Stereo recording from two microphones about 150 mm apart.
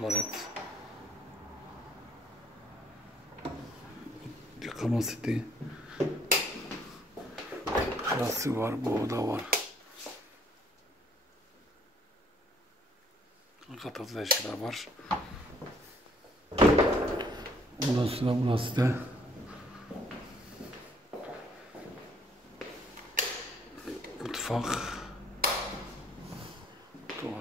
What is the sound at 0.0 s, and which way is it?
Speech, centre (ahead or behind).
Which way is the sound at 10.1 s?
5° left (ahead or behind).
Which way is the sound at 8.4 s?
20° right (ahead or behind).